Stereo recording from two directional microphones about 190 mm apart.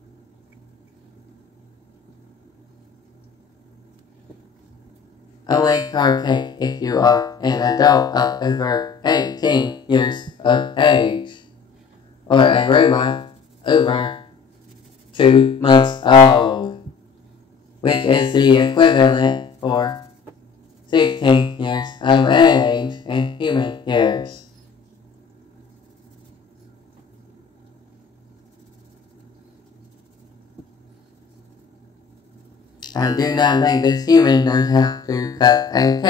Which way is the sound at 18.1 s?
25° left (ahead or behind).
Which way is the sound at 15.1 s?
30° left (ahead or behind).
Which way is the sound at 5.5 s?
20° left (ahead or behind).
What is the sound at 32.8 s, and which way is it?
Speech, 20° left (ahead or behind).